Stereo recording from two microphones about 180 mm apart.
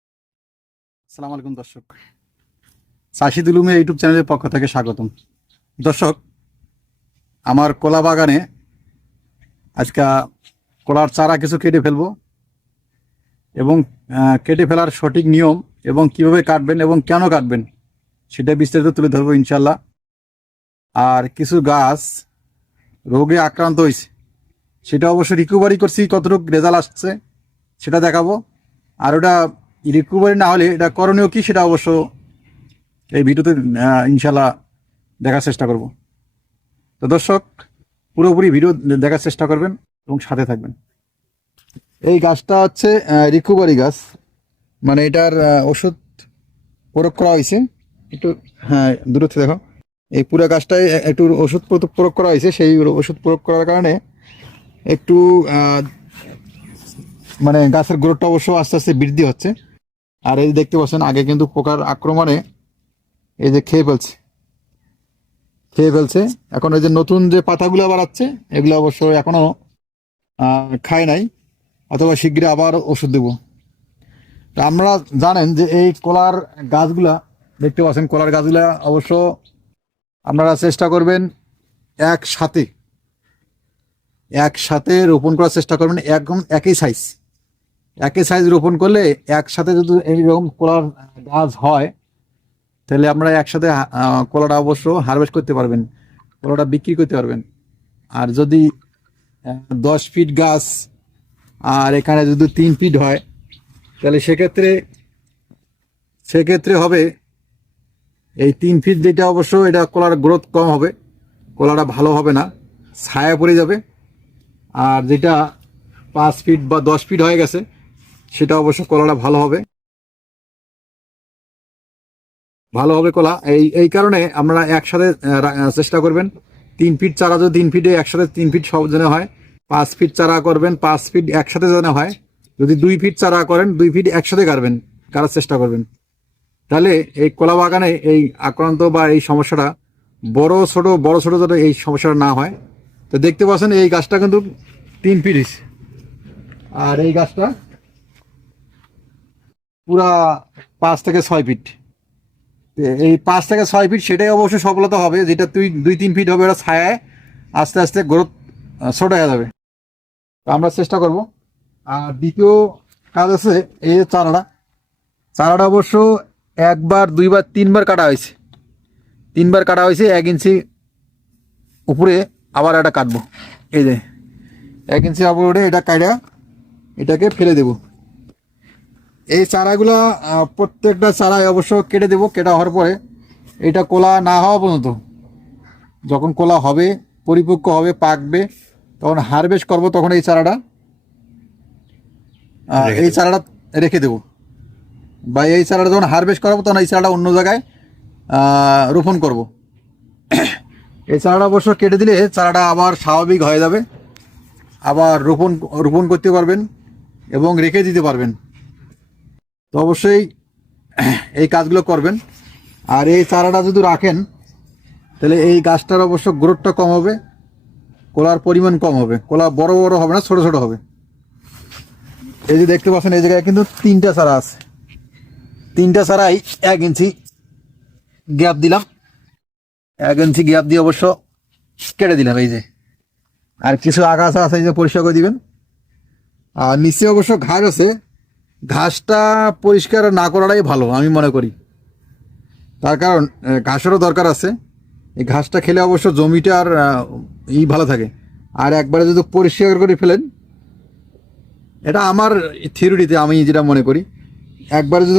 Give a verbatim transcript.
আসসালামু আলাইকুম দর্শক, সাশিদ উলুমের ইউটিউব চ্যানেলের পক্ষ থেকে স্বাগতম। দর্শক, আমার কলা বাগানে আজকে কলার চারা কিছু কেটে ফেলবো এবং কেটে ফেলার সঠিক নিয়ম এবং কিভাবে কাটবেন এবং কেন কাটবেন সেটা বিস্তারিত তুলে ধরবো ইনশাল্লাহ। আর কিছু গাছ রোগে আক্রান্ত হয়েছে, সেটা অবশ্য রিকভারি করছি, কতটুকু রেজাল্ট আসছে সেটা দেখাবো। আর ওটা রিকভারি না হলে এটা করণীয় কি সেটা অবশ্য এই ভিডিওতে ইনশাল্লাহ দেখার চেষ্টা করব। তো দর্শক, পুরোপুরি ভিডিও দেখার চেষ্টা করবেন এবং সাথে থাকবেন। এই গাছটা হচ্ছে রিকভারি গাছ, মানে এটার ওষুধ প্রয়োগ করা হয়েছে। একটু হ্যাঁ দূরে দেখো, এই পুরো গাছটায় একটু ওষুধ প্রয়োগ করা হয়েছে। সেই ওষুধ প্রয়োগ করার কারণে একটু মানে গাছের গ্রোথটা অবশ্য আস্তে আস্তে বৃদ্ধি হচ্ছে। আর এই দেখতে পাচ্ছেন আগে কিন্তু পোকার আক্রমণে এই যে খেয়ে ফেলছে খেয়ে ফেলছে এখন এই যে নতুন যে পাতাগুলো বাড়াচ্ছে এগুলো অবশ্য এখনো খায় নাই, অথবা শীঘ্রই আবার ওষুধ দেব। তা আমরা জানেন যে এই কলার গাছগুলা দেখতে পাচ্ছেন, কলার গাছগুলা অবশ্য আপনারা চেষ্টা করবেন একসাথে একসাথে রোপণ করার চেষ্টা করবেন, একদম একই সাইজ একই সাইজ রোপণ করলে একসাথে যদি এইরকম কলার গাছ হয় তাহলে আপনারা একসাথে কলাটা অবশ্য হারভেস্ট করতে পারবেন, কলাটা বিক্রি করতে পারবেন। আর যদি দশ ফিট গাছ আর এখানে যদি তিন ফিট হয় তাহলে সেক্ষেত্রে সেক্ষেত্রে হবে এই তিন ফিট যেটা অবশ্য এটা কলার গ্রোথ কম হবে, কলাটা ভালো হবে না, ছায়া পড়ে যাবে। আর যেটা পাঁচ ফিট বা দশ ফিট হয়ে গেছে সেটা অবশ্য কলাটা ভালো হবে ভালো হবে কলা। এই এই কারণে আপনারা একসাথে চেষ্টা করবেন। তিন ফিট চারা যদি তিন ফিটে একসাথে তিন ফিট সব জনে হয়, পাঁচ ফিট চারা করবেন পাঁচ ফিট একসাথে জনে হয়। যদি দুই ফিট চারা করেন দুই ফিট একসাথে কাটবেন কাটার চেষ্টা করবেন, তাহলে এই কলা বাগানে এই আক্রান্ত বা এই সমস্যাটা বড় ছোট বড় ছোট যাতে এই সমস্যাটা না হয়। তো দেখতে পাচ্ছেন এই গাছটা কিন্তু তিন ফিট, আর এই গাছটা পুরা পাঁচ থেকে ছয় ফিট। এই পাঁচ থেকে ছয় ফিট সেটাই অবশ্য সফলতা হবে, যেটা তুই দুই তিন ফিট হবে ওটা ছায়ায় আস্তে আস্তে গ্রোথ ছোট হয়ে যাবে। আমরা চেষ্টা করব। আর দ্বিতীয় কাজ আছে এই চারাটা চারাটা অবশ্য একবার দুইবার তিনবার কাটা হয়েছে তিনবার কাটা হয়েছে এক ইঞ্চি উপরে আবার এটা কাটবো। এই যে এক ইঞ্চি উপরে এটা কাটা এটাকে ফেলে দেব। এই চারাগুলো প্রত্যেকটা চারায় অবশ্য কেটে দেব। কেটে হওয়ার পরে এটা কলা না হওয়া পর্যন্ত, যখন কলা হবে পরিপক্ক হবে পাকবে তখন হারভেস্ট করব, তখন এই চারাটা এই চারাটা রেখে দেব। বা এই চারাটা যখন হারভেস্ট করবো তখন এই চারাটা অন্য জায়গায় রোপণ করব। এই চারাটা অবশ্য কেটে দিলে চারাটা আবার স্বাভাবিক হয়ে যাবে, আবার রোপণ রোপণ করতে পারবেন এবং রেখে দিতে পারবেন। তো অবশ্যই এই কাজগুলো করবেন। আর এই চারাটা যদি রাখেন তাহলে এই গাছটার অবশ্য গ্রোথটা কম হবে, কলার পরিমাণ কম হবে, কলা বড় বড় হবে না, ছোট ছোট হবে। এই যে দেখতে পাচ্ছেন এই জায়গায় কিন্তু তিনটা চারা আছে, তিনটা চারাই এক ইঞ্চি গ্যাপ দিলাম, এক ইঞ্চি গ্যাপ দিয়ে অবশ্য কেটে দিলাম। এই যে আর কিছু আগাছা আছে এই যে পরিষ্কার করে দিবেন। আর নিচে অবশ্য ঘাস আছে, ঘাসটা পরিষ্কার না করাটাই ভালো আমি মনে করি, তার কারণ ঘাসেরও দরকার আছে। এই ঘাসটা খেলে অবশ্য জমিটার ই ভালো থাকে। আর একবারে যদি পরিষ্কার করে ফেলেন, এটা আমার থিওরিতে আমি যেটা মনে করি, একবারে যদি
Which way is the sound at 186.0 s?
Centre (ahead or behind).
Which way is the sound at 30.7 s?
Centre (ahead or behind).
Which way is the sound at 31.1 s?
10° right (ahead or behind).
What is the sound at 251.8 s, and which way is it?
Speech, 5° left (ahead or behind).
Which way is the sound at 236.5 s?
20° left (ahead or behind).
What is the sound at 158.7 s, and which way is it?
Speech, 5° right (ahead or behind).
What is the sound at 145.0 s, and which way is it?
Speech, 80° right.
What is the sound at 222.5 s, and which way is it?
Speech, 45° left (ahead or behind).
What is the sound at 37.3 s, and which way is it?
Speech, centre (ahead or behind).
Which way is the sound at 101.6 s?
10° left (ahead or behind).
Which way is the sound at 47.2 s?
55° left (ahead or behind).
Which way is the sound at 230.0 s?
10° left (ahead or behind).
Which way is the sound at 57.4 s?
25° left (ahead or behind).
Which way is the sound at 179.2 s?
50° left (ahead or behind).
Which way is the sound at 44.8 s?
60° left (ahead or behind).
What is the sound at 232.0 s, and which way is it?
Speech, 5° right (ahead or behind).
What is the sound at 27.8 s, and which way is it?
Speech, 10° right (ahead or behind).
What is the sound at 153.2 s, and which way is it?
A man's voice, 5° right (ahead or behind).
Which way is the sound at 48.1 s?
35° left (ahead or behind).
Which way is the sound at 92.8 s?
5° left (ahead or behind).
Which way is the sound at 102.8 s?
40° right (ahead or behind).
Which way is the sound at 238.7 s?
Centre (ahead or behind).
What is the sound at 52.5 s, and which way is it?
Speech, 50° left (ahead or behind).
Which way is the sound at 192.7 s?
Centre (ahead or behind).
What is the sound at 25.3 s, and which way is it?
Speech, 5° right (ahead or behind).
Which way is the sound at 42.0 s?
35° left (ahead or behind).